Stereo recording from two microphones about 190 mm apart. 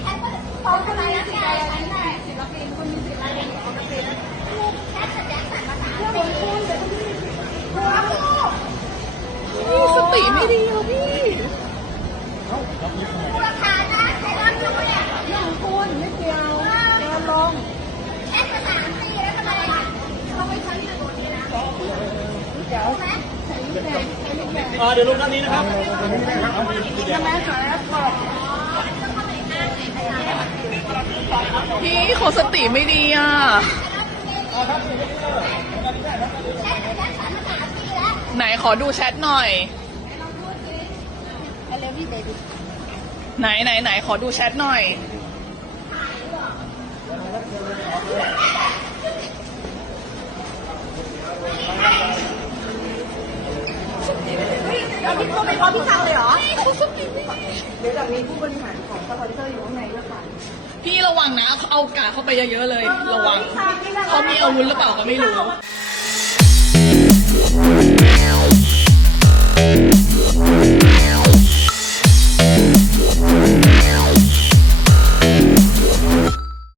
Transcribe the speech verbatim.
เขาคนนี้สิอะไรนี่ศิลปินคนนี้สิอะไรเนี่ยเขาจะเป็นแค่แสดงภาษาเรื่องคุณเดี๋ยวพี่สติไม่ดีเหรอพี่ราคานะใครรับรู้เนี่ยเรื่องคุณไม่เกี่ยวเดี๋ยวลงแค่ภาษาสี่แล้วทำไมเขาไม่ใช้ในบทนี้นะเดี๋ยวไหมเดี๋ยวลงด้านนี้นะครับทำไมสวยแล้วพี่เขาสติไม่ดีอ่ะไหนขอดูแชทหน่อยไหนไหนไหนขอดูแชทหน่อยแล้วพี่โทรไปพร้อมพี่เจ้าเลยเหรอเดี๋ยวจะมีผู้บริหารของสปอนเซอร์อยู่ข้างในด้วยค่ะพี่ระวังนะเอากาเข้าไปเยอะๆเลยระวังเขามีอาวุธหรือเปล่าก็ไม่รู้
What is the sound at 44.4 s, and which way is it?
Speech, 10° right (ahead or behind).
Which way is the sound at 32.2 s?
Centre (ahead or behind).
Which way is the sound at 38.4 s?
Centre (ahead or behind).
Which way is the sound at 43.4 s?
Centre (ahead or behind).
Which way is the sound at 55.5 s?
15° right (ahead or behind).